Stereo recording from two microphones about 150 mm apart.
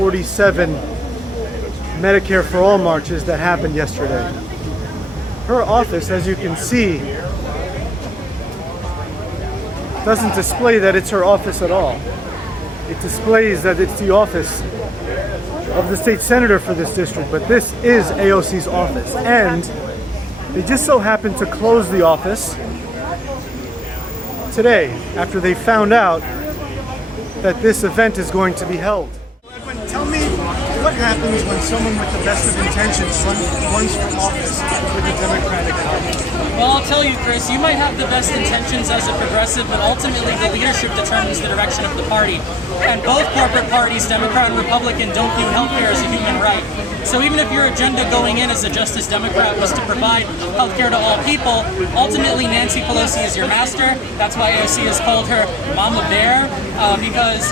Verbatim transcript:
forty-seven Medicare for All marches that happened yesterday. Her office, as you can see, doesn't display that it's her office at all. It displays that it's the office of the state senator for this district, but this is A O C's office. And they just so happened to close the office today after they found out that this event is going to be held. Tell me what happens when someone with the best of intentions runs for office with the Democratic Party? Well, I'll tell you, Chris, you might have the best intentions as a progressive, but ultimately the leadership determines the direction of the party. And both corporate parties, Democrat and Republican, don't view healthcare as a human right. So even if your agenda going in as a Justice Democrat was to provide healthcare to all people, ultimately Nancy Pelosi is your master. That's why A O C has called her Mama Bear, uh, because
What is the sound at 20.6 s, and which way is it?
Speech, 15° right (ahead or behind).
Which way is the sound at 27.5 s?
Centre (ahead or behind).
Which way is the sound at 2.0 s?
5° right (ahead or behind).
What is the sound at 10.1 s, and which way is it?
Speech, 15° right (ahead or behind).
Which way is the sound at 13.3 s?
10° right (ahead or behind).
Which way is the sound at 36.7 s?
30° left (ahead or behind).